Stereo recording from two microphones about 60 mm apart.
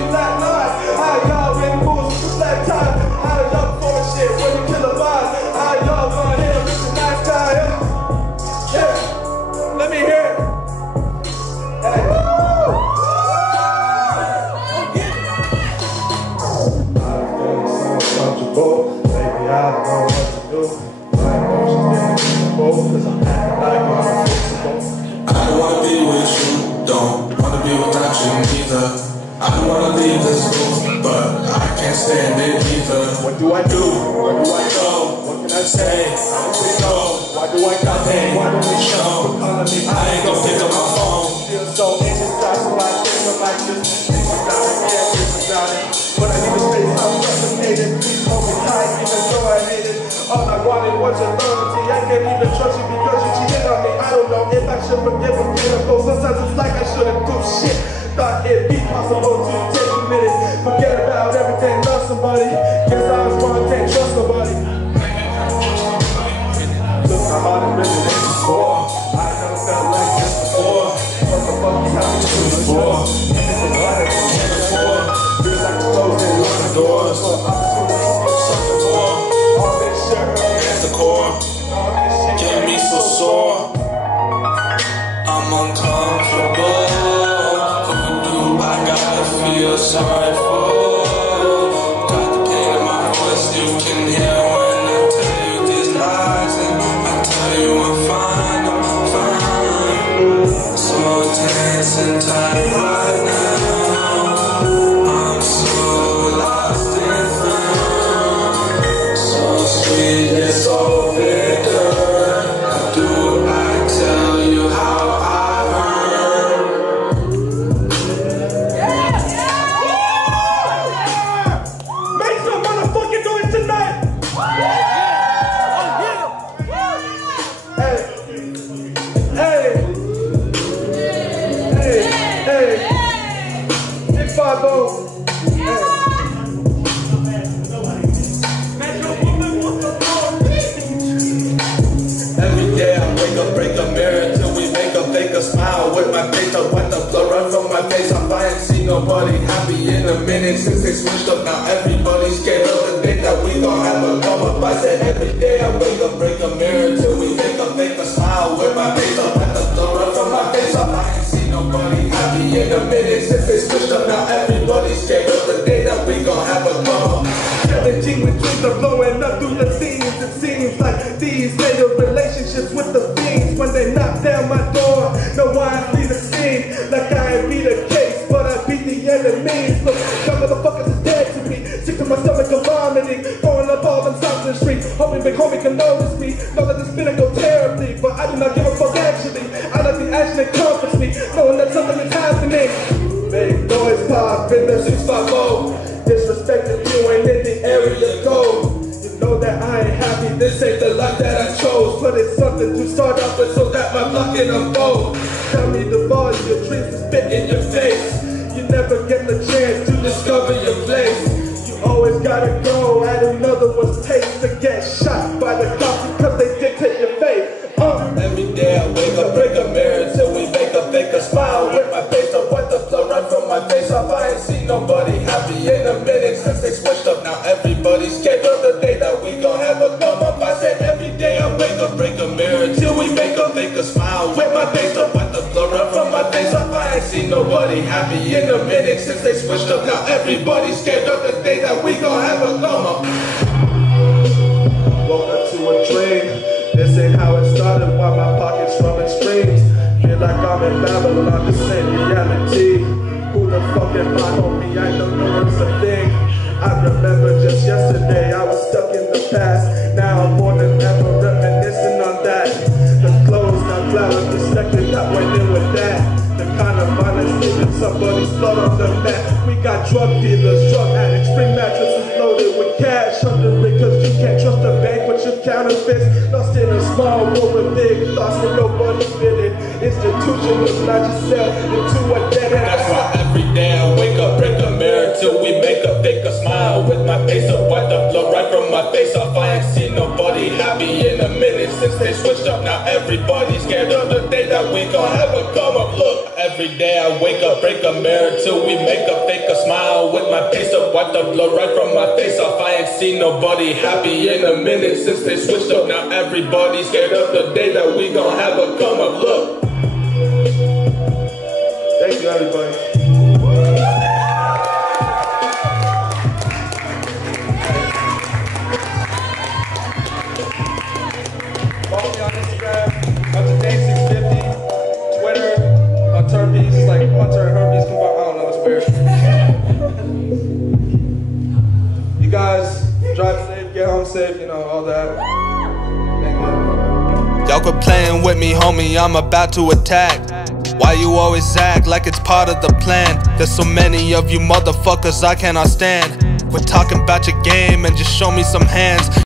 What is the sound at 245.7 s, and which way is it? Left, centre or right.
Music, centre.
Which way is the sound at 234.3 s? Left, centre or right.
Left.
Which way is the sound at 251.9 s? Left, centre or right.
Left.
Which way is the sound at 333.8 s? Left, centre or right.
Left.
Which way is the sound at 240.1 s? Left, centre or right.
Centre.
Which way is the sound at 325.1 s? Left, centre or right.
Centre.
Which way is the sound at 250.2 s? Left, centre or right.
Centre.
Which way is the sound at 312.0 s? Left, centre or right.
Centre.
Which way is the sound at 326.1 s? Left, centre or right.
Centre.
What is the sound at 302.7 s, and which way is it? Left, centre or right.
Music, left.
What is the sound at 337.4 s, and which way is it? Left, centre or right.
Music, centre.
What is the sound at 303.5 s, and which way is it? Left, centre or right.
A man's voice, left.